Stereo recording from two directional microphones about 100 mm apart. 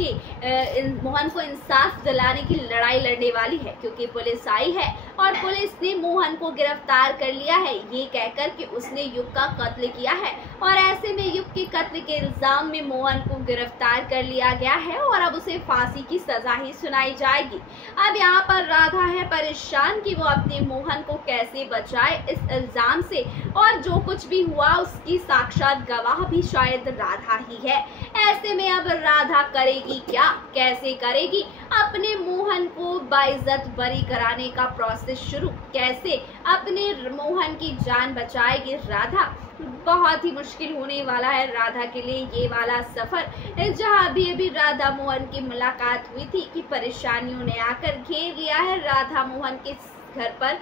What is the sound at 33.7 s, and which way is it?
A woman's voice, 15° left (ahead or behind).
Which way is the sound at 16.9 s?
15° left (ahead or behind).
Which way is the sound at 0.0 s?
15° left (ahead or behind).